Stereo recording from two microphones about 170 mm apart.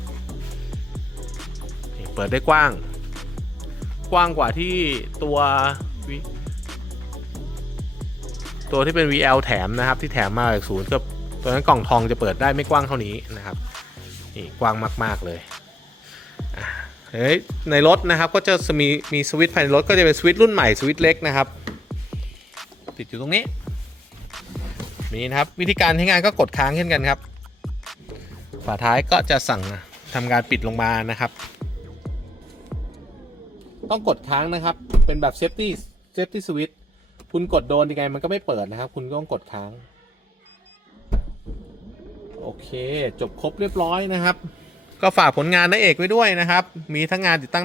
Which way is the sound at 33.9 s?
35° right (ahead or behind).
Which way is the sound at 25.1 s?
Centre (ahead or behind).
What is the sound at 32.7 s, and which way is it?
Music, centre (ahead or behind).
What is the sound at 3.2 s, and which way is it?
Music, centre (ahead or behind).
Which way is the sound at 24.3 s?
Centre (ahead or behind).